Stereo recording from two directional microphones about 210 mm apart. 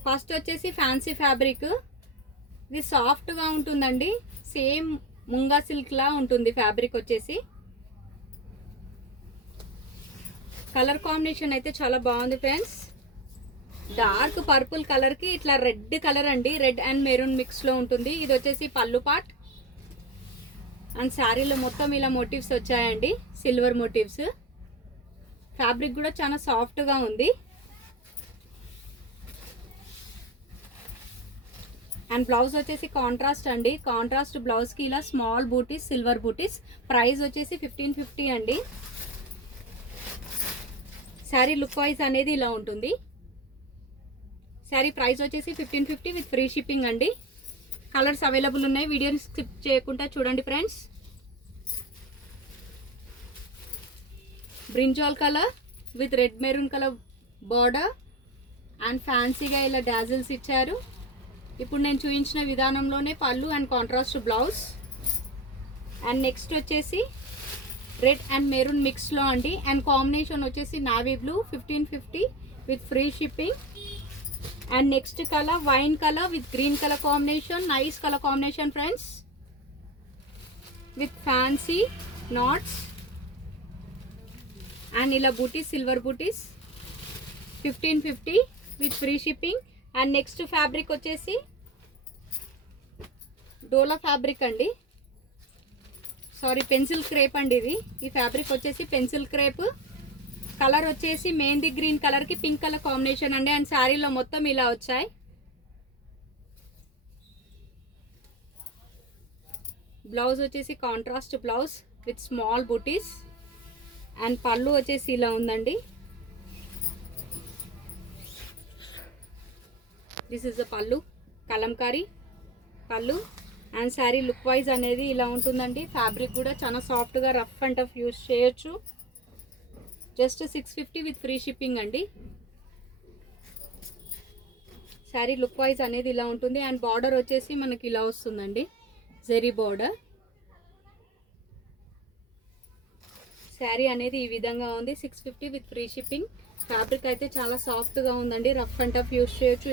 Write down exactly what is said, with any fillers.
First వచ్చేసి fancy fabric, ఇది సాఫ్ట్గా ఉంటుందండి, సేమ్ ముంగా సిల్క్లా ఉంటుంది ఫ్యాబ్రిక్ వచ్చేసి. కలర్ కాంబినేషన్ అయితే చాలా బాగుంది ఫ్రెండ్స్. డార్క్ పర్పుల్ కలర్కి ఇట్లా రెడ్ కలర్ అండి, రెడ్ అండ్ మెరూన్ మిక్స్లో ఉంటుంది. ఇది వచ్చేసి పళ్ళు పార్ట్ అండ్ శారీలో మొత్తం ఇలా మోటివ్స్ వచ్చాయండి, సిల్వర్ మోటివ్స్. ఫ్యాబ్రిక్ కూడా చాలా సాఫ్ట్గా ఉంది. అండ్ బ్లౌజ్ వచ్చేసి కాంట్రాస్ట్ అండి, కాంట్రాస్ట్ బ్లౌజ్కి ఇలా స్మాల్ బూటీస్, సిల్వర్ బూటీస్. ప్రైస్ వచ్చేసి ఫిఫ్టీన్ ఫిఫ్టీ అండి. శారీ లుక్ వైజ్ అనేది ఇలా ఉంటుంది. శారీ ప్రైస్ వచ్చేసి fifteen fifty with free shipping అండి. కలర్స్ అవైలబుల్ ఉన్నాయి, వీడియోని స్కిప్ చేయకుండా చూడండి friends. Brinjal colour with red maroon colour border and ఫ్యాన్సీగా ఇలా డాజిల్స్ ఇచ్చారు. ఇప్పుడు నేను చూపించిన విధానంలోనే పళ్ళు and contrast blouse. And next వచ్చేసి రెడ్ అండ్ మెరూన్ మిక్స్లో అండి. అండ్ కాంబినేషన్ వచ్చేసి navy blue, fifteen fifty with free shipping. And next colour wine colour with green colour combination, nice colour combination friends, with fancy NATS and ఇలా బూటీస్, silver booties. Fifteen fifty with free shipping. And next fabric వచ్చేసి డోలా fabric అండి, sorry pencil crepe అండి ఇది. ఈ fabric వచ్చేసి pencil crepe. Colour వచ్చేసి mehndi green కలర్కి pink colour combination అండి. అండ్ శారీలో మొత్తం ఇలా వచ్చాయి. బ్లౌజ్ వచ్చేసి contrast blouse with small booties. And పళ్ళు వచ్చేసి ఇలా ఉందండి. దిస్ ఇస్ ద పళ్ళు, కలంకారీ పళ్ళు. అండ్ శారీ లుక్ వైజ్ అనేది ఇలా ఉంటుందండి. ఫ్యాబ్రిక్ కూడా చాలా సాఫ్ట్గా రఫ్ అండ్ టఫ్ యూజ్ చేయొచ్చు. Just six fifty with free shipping అండి. శారీ లుక్ వైజ్ అనేది ఇలా ఉంటుంది. అండ్ బార్డర్ వచ్చేసి మనకి ఇలా వస్తుందండి, జెరీ బార్డర్. శారీ అనేది ఈ విధంగా ఉంది, six fifty with free shipping. Fabric అయితే చాలా సాఫ్ట్గా ఉందండి, రఫ్ అండ్ టఫ్ యూజ్ చేయొచ్చు.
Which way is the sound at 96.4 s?
30° left (ahead or behind).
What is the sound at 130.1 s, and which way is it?
A woman's voice, 25° left (ahead or behind).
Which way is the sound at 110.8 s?
30° left (ahead or behind).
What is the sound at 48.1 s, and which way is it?
A woman's voice, 25° left (ahead or behind).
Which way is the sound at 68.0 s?
30° left (ahead or behind).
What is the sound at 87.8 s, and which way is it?
A woman's voice, 30° left (ahead or behind).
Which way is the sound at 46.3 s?
65° left (ahead or behind).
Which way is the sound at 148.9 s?
25° left (ahead or behind).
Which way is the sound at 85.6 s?
30° left (ahead or behind).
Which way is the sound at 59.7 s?
30° left (ahead or behind).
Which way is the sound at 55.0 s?
60° left (ahead or behind).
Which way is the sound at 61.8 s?
30° left (ahead or behind).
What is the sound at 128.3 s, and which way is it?
A woman's voice, 25° left (ahead or behind).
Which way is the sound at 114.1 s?
20° left (ahead or behind).